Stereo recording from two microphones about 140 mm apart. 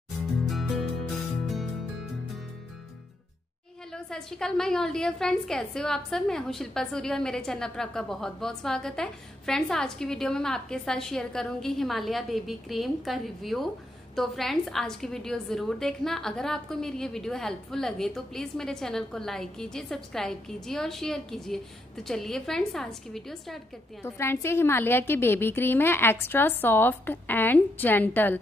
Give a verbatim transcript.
सत श्री अकाल my all dear friends, कैसे हो आप सब। मैं हूं शिल्पा सूरी और मेरे चैनल पर आपका बहुत बहुत स्वागत है। फ्रेंड्स, आज की वीडियो में मैं आपके साथ शेयर करूंगी हिमालय बेबी क्रीम का रिव्यू। तो फ्रेंड्स, आज की वीडियो जरूर देखना। अगर आपको मेरी ये वीडियो हेल्पफुल लगे तो प्लीज मेरे चैनल को लाइक कीजिए, सब्सक्राइब कीजिए और शेयर कीजिए। तो चलिए फ्रेंड्स, आज की वीडियो स्टार्ट करते हैं। तो फ्रेंड्स, ये हिमालय की बेबी क्रीम है, एक्स्ट्रा सॉफ्ट एंड जेंटल।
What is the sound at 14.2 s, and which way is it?
A woman's voice, centre (ahead or behind).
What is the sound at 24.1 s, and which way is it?
A woman's voice, 20° left (ahead or behind).